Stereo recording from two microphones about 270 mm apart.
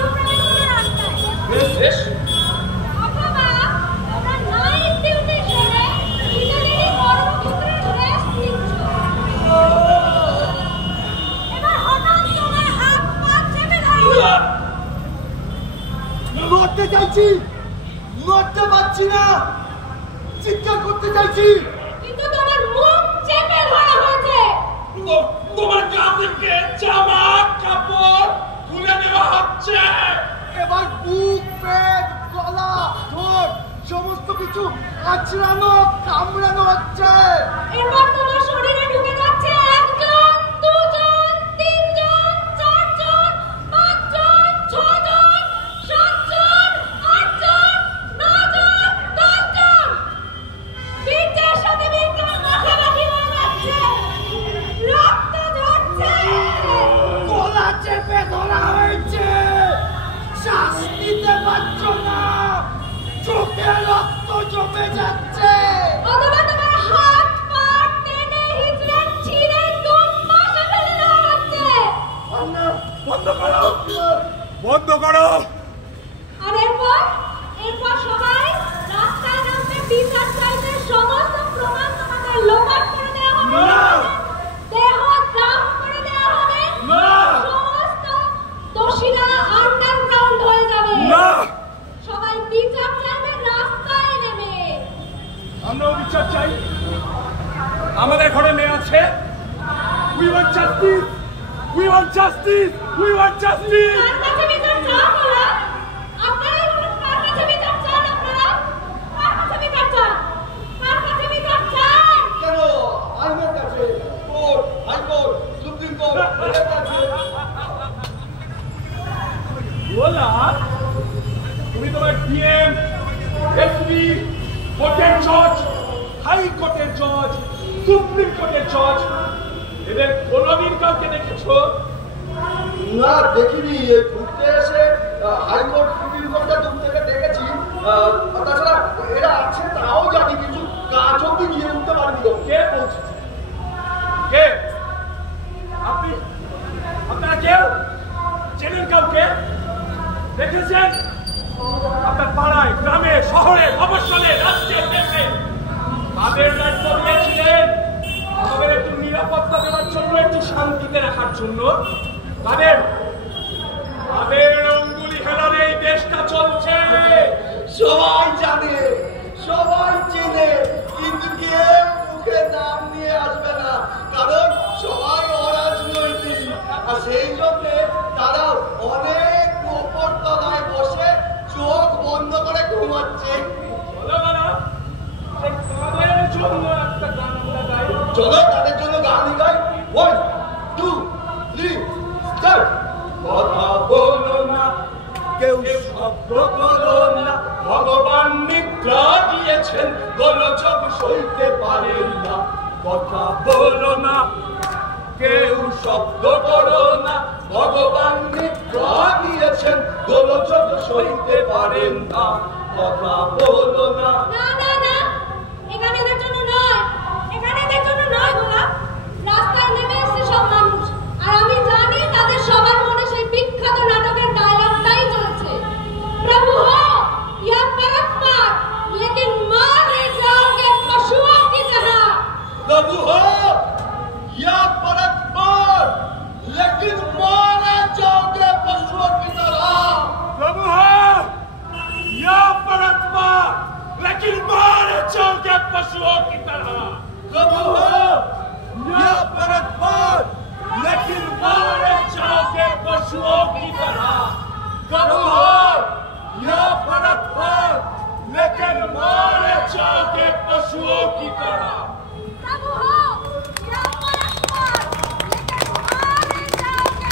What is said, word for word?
লড়তে চাইছি, লড়তে পারছি না, চিৎকার করতে চাইছি, কিন্তু তোমার মুখ চেপে ধরা হয়েছে। তোমার গা থেকে জামা কাপড় খুলে দেওয়া হচ্ছে। এবার বুক, পেট, গলা, ঠোঁট সমস্ত কিছু আঁচড়ানো, কামড়ানো হচ্ছে। এবার তোমার শরীরে ঢুকে যাচ্ছে একজন, দুজন, তিনজন, চারজন, পাঁচজন, ছজন, সাতজন, আটজন, নজন, দশজন। বীর্যের সাথে বিক্রম মাখামাখি হয়ে যাচ্ছে, রক্ত ঝরছে, গলা চেপে ধরা হয়েছে, শ্বাস নিতে পারছো না, চোখে রক্ত জমে যাচ্ছে। অথবা তোমার হাত পা টেনে হিচড়ে ছিঁড়ে ডুব পাশে ফেলে দেওয়া হচ্ছে। বন্ধ করো, বন্ধ করো। আর এরপর এরপর সবাই রাস্তায় নামবে, বিচার চাইতে সমস্ত প্রমাণ তোমাদের লোপাট করে দেওয়া হবে, দেহ দাফন করে দেওয়া হবে, সমস্ত দোষীরা আন্ডারগ্রাউন্ড হয়ে যাবে। সবাই বিচার চাইবে রাস্তায় নেমে। আমরাও বিচার চাই, আমাদের ঘরে মেয়ে আছে। We want justice, we want justice, we want justice. কার কাছে বিচার চান আপনারা? আপনারাই বলুন, কার কাছে বিচার চান আপনারা? কার কাছে বিচার চান? কার কাছে বিচার চান? কেন আইনের কাছে, কোর্ট, হাইকোর্ট, সুপ্রিম কোর্ট এর কাছে। বলা তুমি তোমার ডিএম, এসপি, কোর্টের জজ, হাইকোর্টের জজ, সুপ্রিম কোর্টের জজ, এদের কোনদিন কাউকে দেখেছো? না, দেখিনি। ঘুরতে এসে হাইকোর্ট, সুপ্রিম কোর্টে দূর থেকে দেখেছি। তাছাড়া এরা আছে তাও জানি, কিছু কাজ অব্দি গিয়ে উঠতে পারিনি। কে বলছে? কে আপনি? আপনারা কেউ চেনেন কাউকে? দেখেছেন আপনার পাড়ায়, গ্রামে, শহরে, অবসরে, রাজ্যে, দেশে তাদের দায়িত্ব নিয়েছিলেন আমাদের একটু নিরাপত্তা দেওয়ার জন্য, একটু শান্তিতে রাখার জন্য। তাদের তাদের অঙ্গুলি হেলারে এই দেশটা চলছে। সবাই জানে, সবাই চেনে, কিন্তু কেউ মুখে নাম নিয়ে আসবে না, কারণ সবাই অরাজনৈতিক। আর সেই জন্য তারা অনেক ওপর তলায় বসে চোখ বন্ধ করে ঘুমাচ্ছে। চলো তাদের জন্য গান গাই। One two three start. কথা বলো না, কেউ শব্দ করো না, ভগবান নিদ্রা দিয়েছেন, গোলযোগ সইতে পারেন না। কথা বলো না, কেউ শব্দ করো না, ভগবান নিদ্রা দিয়েছেন, গোলযোগ সইতে পারেন না। কথা বলো না। না না না, এখানে এদের জন্য নয়, এখানে এদের জন্য নয় গোলাপ। রাস্তায় নেমে এসছে সব মানুষ, আর আমি জানি তাদের সবার মনে সেই বিখ্যাত নাটকের ডায়লগটাই চলছে, প্রভু हो या परस्पर, लेकिन मारे जाओगे पशुओं की तरह। प्रभु हो या परस्पर, लेकिन मारे जाओगे पशुओं की तरह। प्रभु हो या परस्पर, लेकिन मारे जाओगे पशुओं की तरह। प्रभु हो या परस्पर, लेकिन मारे जाओगे पशुओं की तरह। प्रभु हो या परस्पर, लेकिन मारे जाओगे पशुओं की तरह। प्रभु हो या परस्पर, लेकिन मारे जाओगे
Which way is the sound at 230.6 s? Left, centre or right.
Right.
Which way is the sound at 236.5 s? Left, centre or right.
Right.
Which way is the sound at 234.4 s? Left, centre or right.
Centre.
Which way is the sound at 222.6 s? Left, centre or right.
Right.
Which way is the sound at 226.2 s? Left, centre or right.
Right.